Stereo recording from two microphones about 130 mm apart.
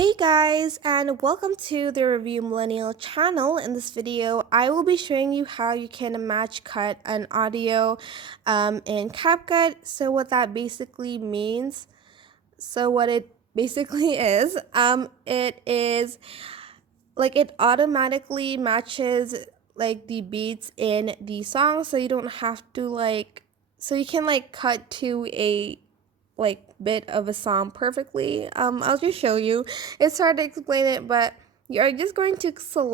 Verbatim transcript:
Hey guys, and welcome to the Review Millennial channel. In this video, I will be showing you how you can match cut an audio um, in CapCut. So what that basically means, so what it basically is, um, it is like it automatically matches like the beats in the song, so you don't have to like, so you can like cut to a like bit of a song perfectly. um I'll just show you. It's hard to explain it, but you're just going to select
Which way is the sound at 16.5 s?
45° right (ahead or behind).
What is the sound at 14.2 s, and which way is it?
A woman's voice, 55° right (ahead or behind).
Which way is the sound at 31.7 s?
45° right (ahead or behind).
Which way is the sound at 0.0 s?
35° right (ahead or behind).